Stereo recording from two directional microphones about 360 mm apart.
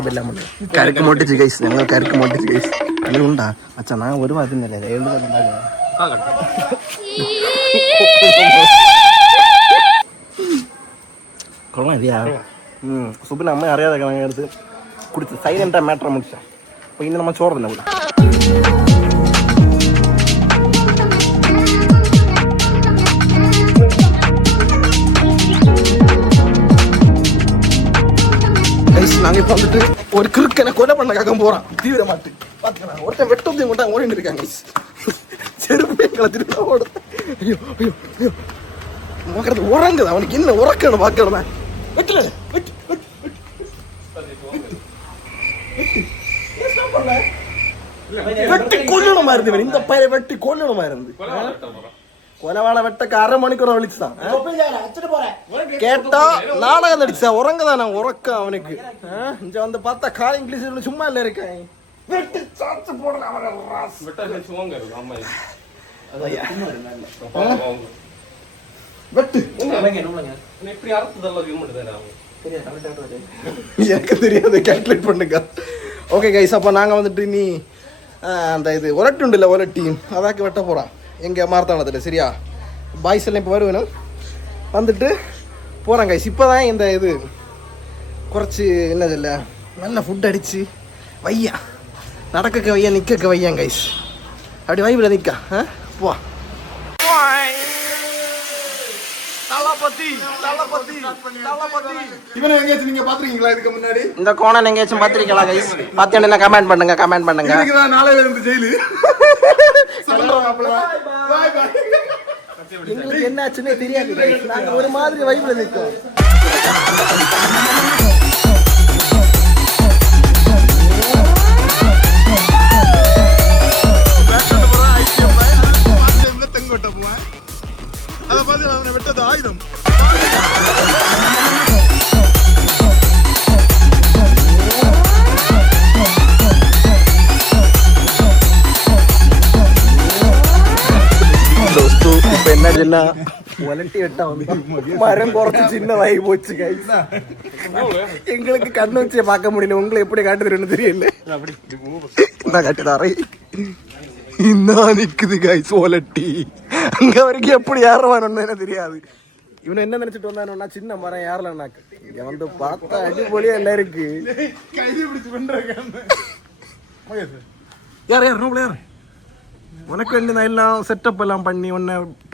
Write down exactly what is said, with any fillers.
കരക്ക് മോട്ടിച്ച് guys, ഞങ്ങൾ കരക്ക് മോട്ടിച്ച് guys. അങ്ങനെ ഉണ്ടാ അച്ഛാ, ഞാൻ ഒരു പാത്തിന്നല്ലേ ഏഴ് പാത്തുണ്ടാകും. കൊള്ളാം. സുബിന് അമ്മ അറിയാതെ എടുത്ത് കുടിച്ച് സൈലന്റ് മാറ്റർ മുടിച്ച. അപ്പൊ ഇനി നമ്മൾ ചോറ് തന്നെ കൂടാ. நாங்க இப்ப வந்துட்டு ஒரு கிறுக்கனை கொலை பண்ண காக்க போறோம் தீவிரமாட்டு. பாத்தீங்களா ஒருத்தன் வெட்டத்தையும் கொண்டா ஓடிட்டு இருக்காங்க. செருப்பு கலத்திட்டு ஓட. ஐயோ ஐயோ ஐயோ உனக்கு உறங்குது. அவனுக்கு என்ன உறக்கணும் பாக்கணுமே. வெட்டல வெட்டு வெட்டு வெட்டி கொல்லணுமா இருந்து இந்த பயிரை வெட்டி கொல்லணுமா இருந்து கொலவாள வெட்டக்கு அரை மணிக்கூட விழிச்சுதான் கேட்டா நாடகம் நடிச்சா. உறங்கதான உறக்கம் அவனுக்கு. இங்க வந்து பார்த்தா கால் இங்கிலீஷ் சும்மா இல்ல இருக்கேன். எனக்கு தெரியாது, கால்குலேட் பண்ணுங்க. ஓகே கைஸ், அப்ப நாங்க வந்துட்டு நீ அந்த இது ஒரட்டு உண்டுல ஒரட்டி அதாக்கு வெட்ட போறான் எங்கள் மார்த்தானத்தில். சரியா பாய்ஸ் எல்லாம் இப்போ வருவேணும் வந்துட்டு போகிறாங்க கைஸ். இப்போ தான் இந்த இது குறைச்சி என்னது இல்லை நல்ல ஃபுட் அடித்து வையா நடக்க வையா நிற்க வையாங்க கைஸ். அப்படி வைப்பில் நிற்கா ஆ போ. இந்த கோணம் எங்கேயாச்சும் பாத்திருக்கீங்களா கைஸ்? பாத்தீங்கன்னா கமெண்ட் பண்ணுங்க கமெண்ட் பண்ணுங்க. நாளையில இருந்து ஜெயிலு எங்களுக்கு என்ன ஆச்சுன்னே தெரியாது. நாங்க ஒரு மாதிரி வைப்ல நிற்கோம். அதை பார்த்து அவனை வெட்டது ஆயுதம். இப்ப என்ன சொன்னா ஒலட்டி வெட்டா மரம் குறைச்சு சின்னதாகி போச்சு கைஸ். எங்களுக்கு கண்ணு வச்சு பார்க்க முடியல. உங்களுக்கு எப்படி காட்டுதுன்னு தெரியல. நான் காட்டுதாரே இன்னும் நிக்குது கைஸ் ஒலட்டி. அங்க வரைக்கும் எப்படி ஏறவானு எனக்கு தெரியாது. இவனை என்ன நினைச்சிட்டு வந்தானோன்னா சின்ன மரம் ஏறலன்னாக்கு. இங்க வந்து பார்த்தா அடிப்பொலியா எல்லாம் இருக்கு. யார் யார் யார் உனக்கு வேண்டி நான் எல்லாம் செட்டப் எல்லாம் பண்ணி உன்னை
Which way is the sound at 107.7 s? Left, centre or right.
Left.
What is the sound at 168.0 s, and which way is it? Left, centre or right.
A man's voice, centre.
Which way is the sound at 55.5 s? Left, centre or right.
Centre.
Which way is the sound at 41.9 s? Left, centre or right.
Centre.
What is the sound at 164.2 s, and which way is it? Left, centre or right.
A man's voice, left.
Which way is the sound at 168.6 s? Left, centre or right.
Centre.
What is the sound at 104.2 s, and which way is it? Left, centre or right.
A man's voice, centre.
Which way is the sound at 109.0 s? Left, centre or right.
Centre.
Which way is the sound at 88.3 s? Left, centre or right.
Centre.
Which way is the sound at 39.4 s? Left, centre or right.
Centre.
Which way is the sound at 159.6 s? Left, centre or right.
Left.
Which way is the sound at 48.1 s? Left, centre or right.
Centre.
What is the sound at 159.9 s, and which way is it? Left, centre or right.
A man's voice, centre.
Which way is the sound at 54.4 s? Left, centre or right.
Centre.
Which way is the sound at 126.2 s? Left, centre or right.
Left.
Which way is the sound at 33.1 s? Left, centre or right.
Centre.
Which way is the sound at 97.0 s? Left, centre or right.
Centre.